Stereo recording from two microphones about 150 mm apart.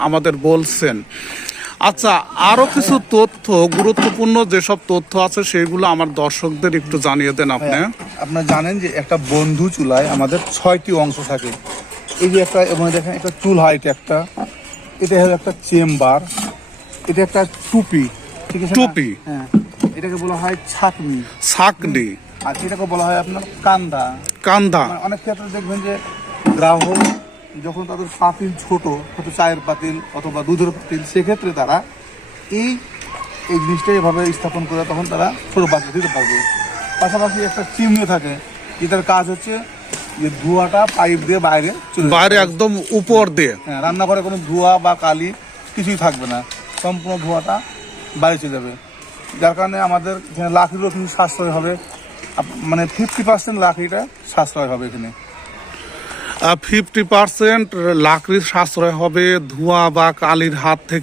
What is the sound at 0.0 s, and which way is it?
Speech, 5° left (ahead or behind).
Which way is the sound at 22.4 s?
15° left (ahead or behind).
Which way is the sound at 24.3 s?
5° left (ahead or behind).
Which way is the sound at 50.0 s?
20° left (ahead or behind).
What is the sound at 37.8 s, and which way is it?
Speech, 10° left (ahead or behind).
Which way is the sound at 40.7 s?
10° left (ahead or behind).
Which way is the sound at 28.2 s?
15° left (ahead or behind).